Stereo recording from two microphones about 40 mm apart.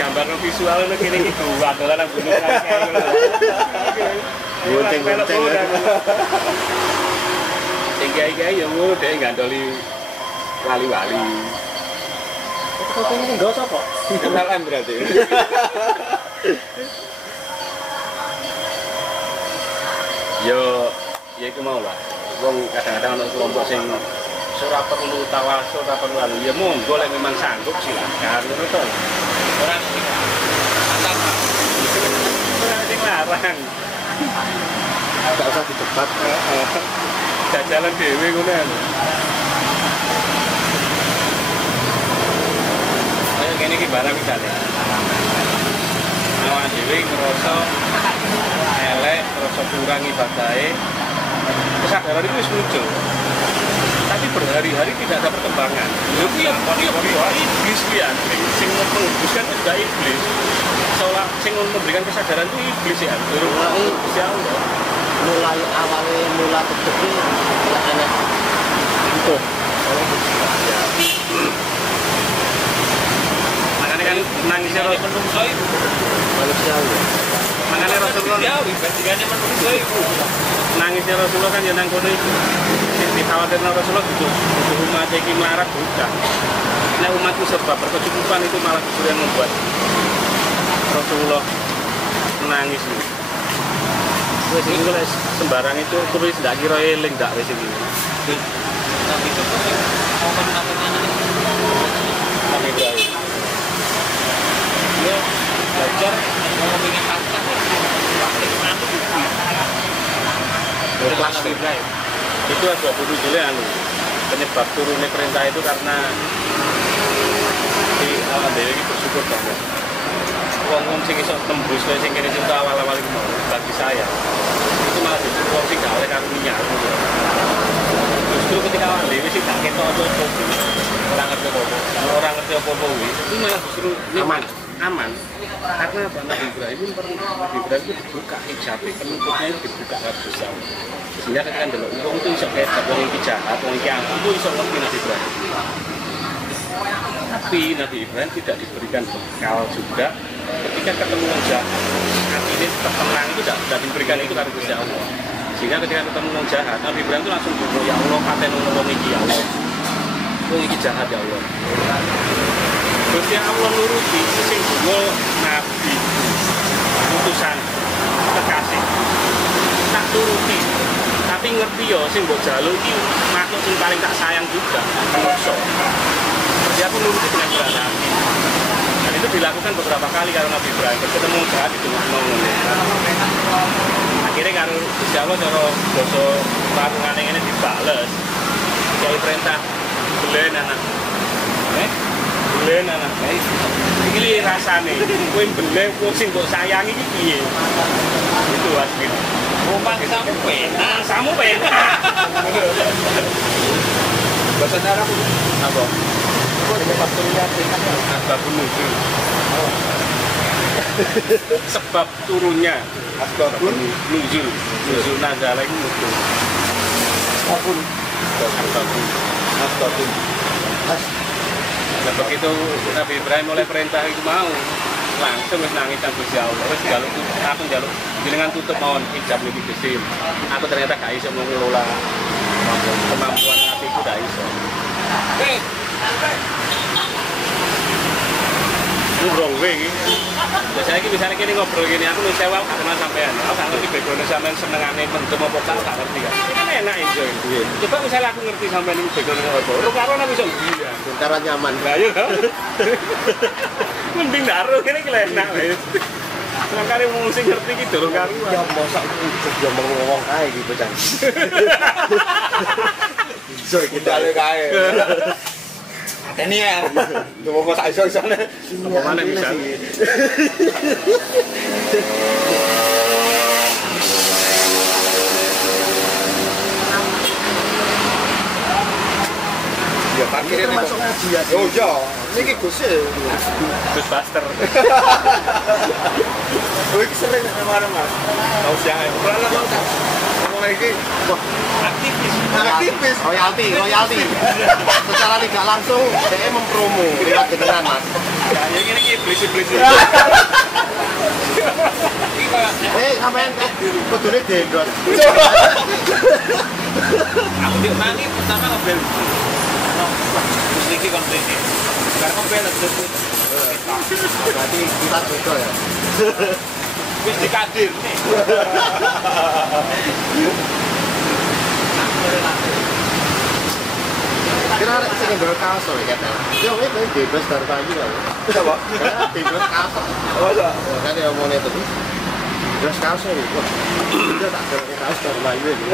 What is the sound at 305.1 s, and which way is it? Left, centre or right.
Speech, centre.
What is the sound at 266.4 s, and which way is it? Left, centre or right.
Speech, centre.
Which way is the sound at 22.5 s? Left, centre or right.
Centre.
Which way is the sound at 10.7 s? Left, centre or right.
Centre.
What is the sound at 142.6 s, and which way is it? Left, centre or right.
Speech, centre.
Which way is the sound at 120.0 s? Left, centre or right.
Centre.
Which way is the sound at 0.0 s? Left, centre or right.
Centre.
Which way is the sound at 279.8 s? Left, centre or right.
Centre.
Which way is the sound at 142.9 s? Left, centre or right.
Centre.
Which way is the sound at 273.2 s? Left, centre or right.
Centre.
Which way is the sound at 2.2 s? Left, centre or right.
Centre.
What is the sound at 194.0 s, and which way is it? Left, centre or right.
Speech, centre.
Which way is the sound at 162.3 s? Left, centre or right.
Centre.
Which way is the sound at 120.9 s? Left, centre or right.
Centre.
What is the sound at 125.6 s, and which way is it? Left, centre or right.
Speech, centre.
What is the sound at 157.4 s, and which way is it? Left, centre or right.
Speech, centre.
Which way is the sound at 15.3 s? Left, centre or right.
Centre.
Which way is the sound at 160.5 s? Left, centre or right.
Centre.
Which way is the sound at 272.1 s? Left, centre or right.
Centre.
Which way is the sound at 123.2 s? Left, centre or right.
Centre.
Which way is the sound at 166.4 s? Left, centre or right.
Centre.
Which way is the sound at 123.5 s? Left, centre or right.
Centre.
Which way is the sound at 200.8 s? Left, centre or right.
Centre.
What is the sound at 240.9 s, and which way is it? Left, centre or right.
Speech, centre.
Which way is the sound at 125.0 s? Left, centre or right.
Centre.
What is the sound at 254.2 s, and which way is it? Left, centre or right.
Speech, centre.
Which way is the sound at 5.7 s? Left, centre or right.
Centre.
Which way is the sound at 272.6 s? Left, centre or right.
Centre.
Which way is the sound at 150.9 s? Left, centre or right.
Centre.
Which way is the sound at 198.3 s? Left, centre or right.
Centre.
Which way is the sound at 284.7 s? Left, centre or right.
Centre.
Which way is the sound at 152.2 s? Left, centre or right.
Centre.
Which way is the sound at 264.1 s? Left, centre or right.
Centre.